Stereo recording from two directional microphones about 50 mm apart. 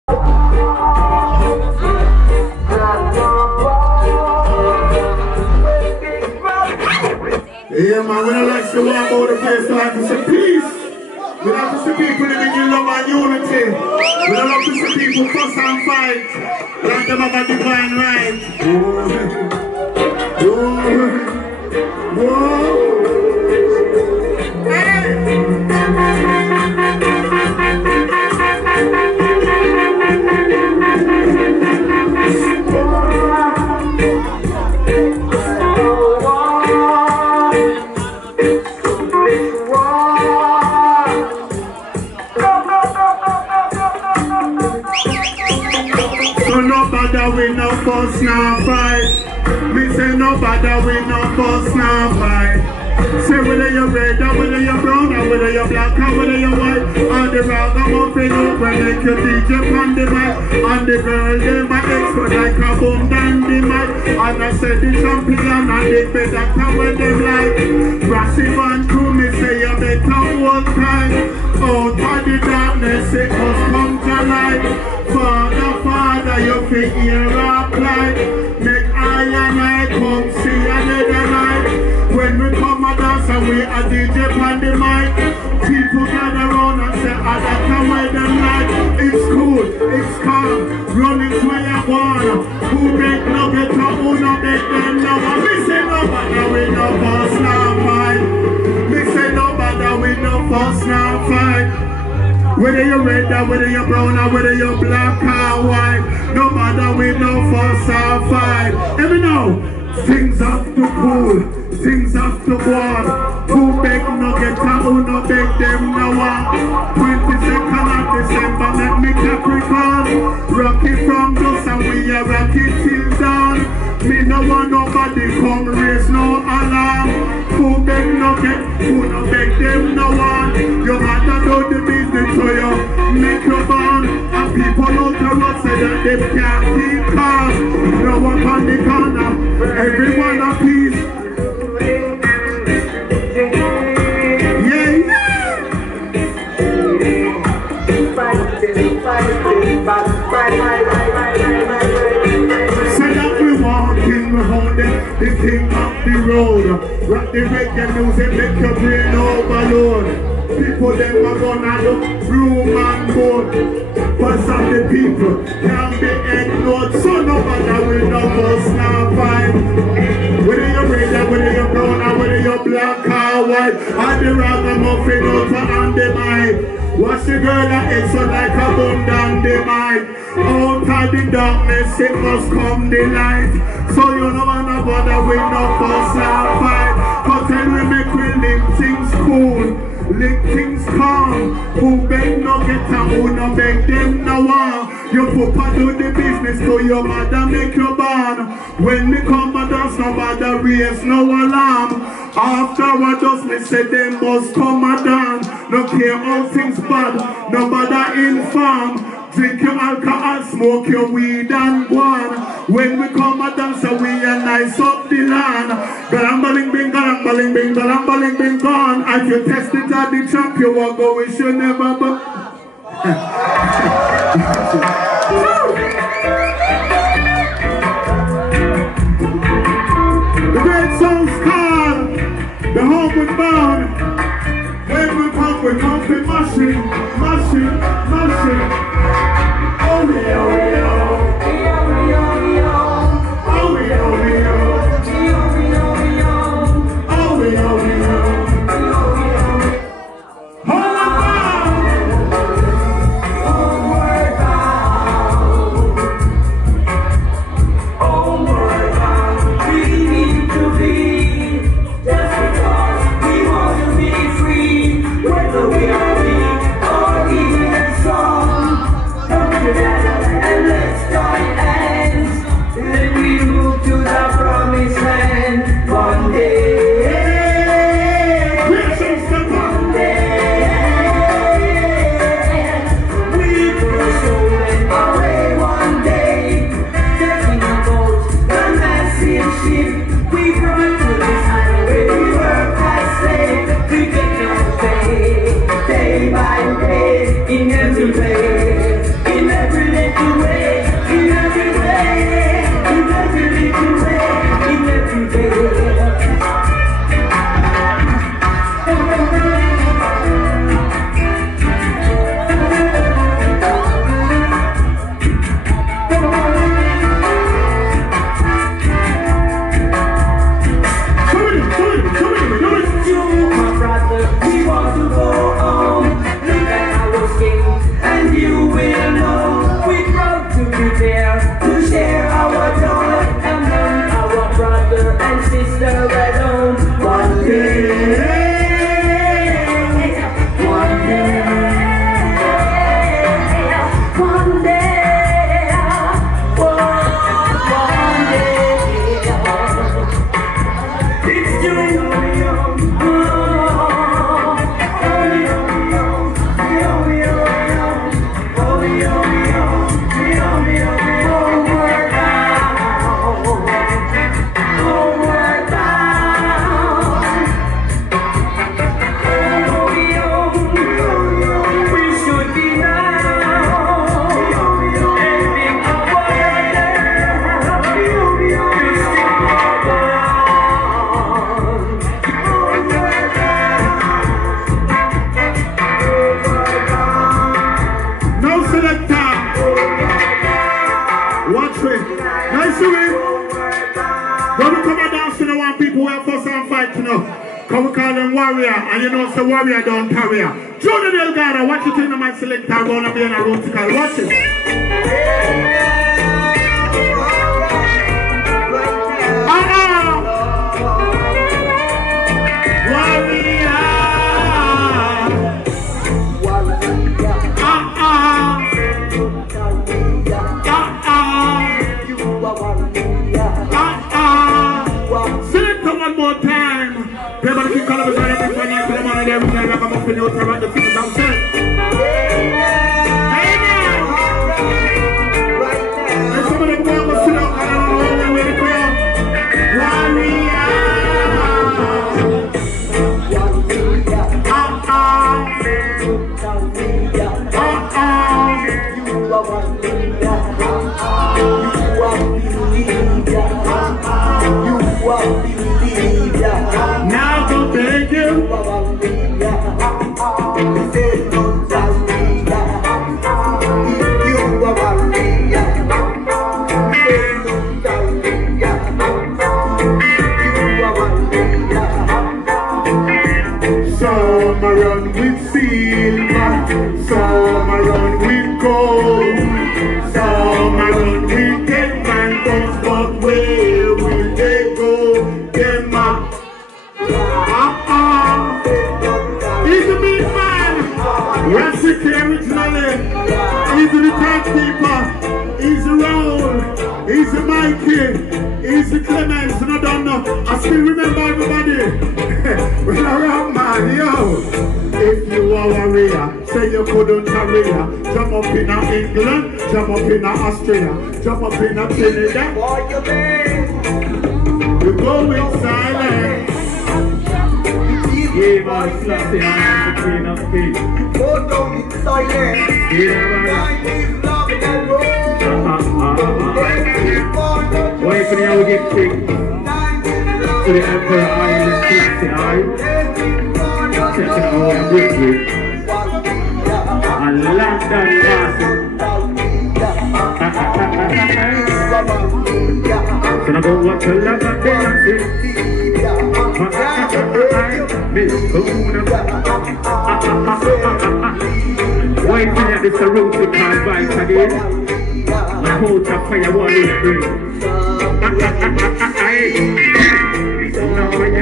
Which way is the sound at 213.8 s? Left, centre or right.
Centre.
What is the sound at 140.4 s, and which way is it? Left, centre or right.
Music, centre.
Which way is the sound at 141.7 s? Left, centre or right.
Centre.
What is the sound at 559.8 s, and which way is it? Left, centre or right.
Music, centre.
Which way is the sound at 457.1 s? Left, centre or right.
Centre.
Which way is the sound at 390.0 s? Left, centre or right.
Left.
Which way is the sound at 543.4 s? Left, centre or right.
Centre.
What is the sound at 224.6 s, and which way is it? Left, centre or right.
Music, centre.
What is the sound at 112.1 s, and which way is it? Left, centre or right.
Music, centre.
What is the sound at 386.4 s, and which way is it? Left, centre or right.
Music, left.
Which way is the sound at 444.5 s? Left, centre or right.
Centre.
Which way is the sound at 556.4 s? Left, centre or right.
Centre.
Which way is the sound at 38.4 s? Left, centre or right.
Centre.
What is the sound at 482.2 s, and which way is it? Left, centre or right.
Music, left.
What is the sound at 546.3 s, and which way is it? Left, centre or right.
Music, left.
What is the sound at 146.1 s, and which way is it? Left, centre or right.
Music, centre.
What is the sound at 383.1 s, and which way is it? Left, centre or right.
Music, left.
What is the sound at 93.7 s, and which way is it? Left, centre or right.
Music, centre.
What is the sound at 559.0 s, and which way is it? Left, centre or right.
Music, centre.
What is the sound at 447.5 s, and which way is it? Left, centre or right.
Music, centre.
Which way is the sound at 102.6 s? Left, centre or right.
Centre.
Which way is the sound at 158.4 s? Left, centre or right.
Centre.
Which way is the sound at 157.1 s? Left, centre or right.
Centre.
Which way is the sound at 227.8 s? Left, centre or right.
Centre.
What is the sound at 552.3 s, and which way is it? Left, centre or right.
Music, centre.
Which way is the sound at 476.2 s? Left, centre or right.
Centre.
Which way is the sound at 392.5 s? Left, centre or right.
Left.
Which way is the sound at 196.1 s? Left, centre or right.
Centre.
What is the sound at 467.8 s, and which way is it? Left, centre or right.
Music, centre.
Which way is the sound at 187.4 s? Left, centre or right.
Centre.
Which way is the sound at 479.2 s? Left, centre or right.
Centre.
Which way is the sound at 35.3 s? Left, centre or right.
Centre.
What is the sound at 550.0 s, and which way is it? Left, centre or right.
Music, centre.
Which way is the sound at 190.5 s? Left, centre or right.
Centre.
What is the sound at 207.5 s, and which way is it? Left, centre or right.
Music, centre.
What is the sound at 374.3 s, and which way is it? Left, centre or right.
Music, centre.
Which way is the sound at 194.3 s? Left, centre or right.
Centre.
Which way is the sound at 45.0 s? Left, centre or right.
Centre.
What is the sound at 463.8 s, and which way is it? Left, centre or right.
Music, left.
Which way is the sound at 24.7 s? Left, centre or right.
Centre.